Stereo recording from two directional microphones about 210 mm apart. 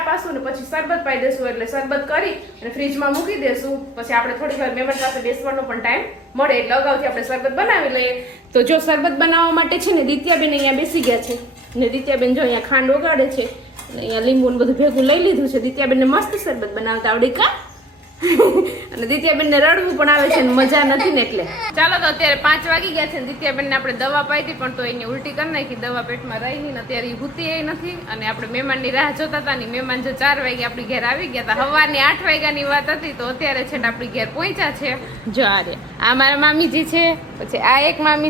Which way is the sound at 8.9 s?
20° right (ahead or behind).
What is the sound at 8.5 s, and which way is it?
A woman's voice, 35° right (ahead or behind).